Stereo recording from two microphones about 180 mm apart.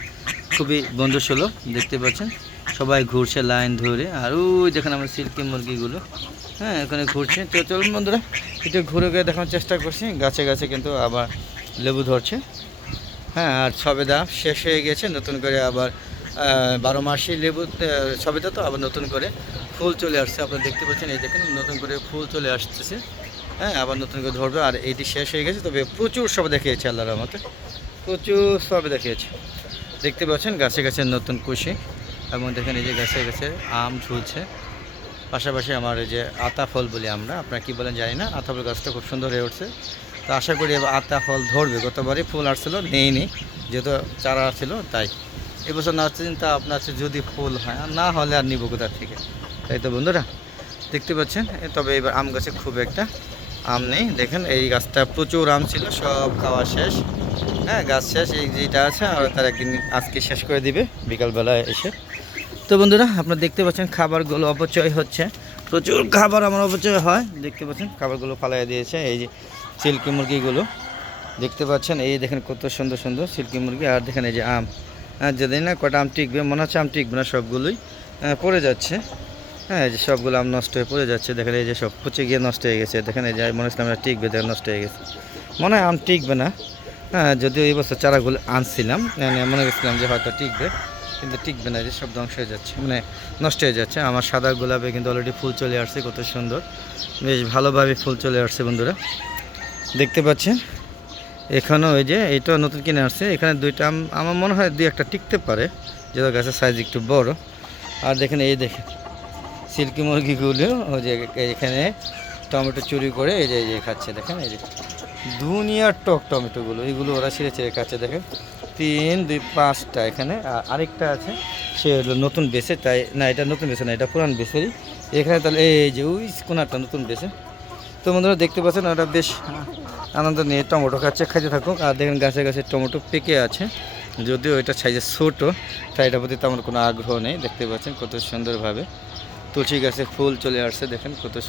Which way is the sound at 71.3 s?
Centre (ahead or behind).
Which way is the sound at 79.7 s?
10° right (ahead or behind).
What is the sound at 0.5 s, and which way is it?
Speech, 10° right (ahead or behind).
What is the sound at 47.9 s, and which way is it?
Speech, centre (ahead or behind).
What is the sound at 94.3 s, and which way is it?
Speech, 5° right (ahead or behind).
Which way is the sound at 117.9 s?
Centre (ahead or behind).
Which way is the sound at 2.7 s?
5° left (ahead or behind).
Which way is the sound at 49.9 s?
20° right (ahead or behind).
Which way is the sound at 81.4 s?
Centre (ahead or behind).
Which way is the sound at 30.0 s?
10° right (ahead or behind).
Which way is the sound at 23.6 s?
Centre (ahead or behind).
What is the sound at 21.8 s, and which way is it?
Speech, 5° left (ahead or behind).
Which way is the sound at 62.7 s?
20° right (ahead or behind).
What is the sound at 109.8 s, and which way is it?
Speech, centre (ahead or behind).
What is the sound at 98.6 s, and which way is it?
Speech, centre (ahead or behind).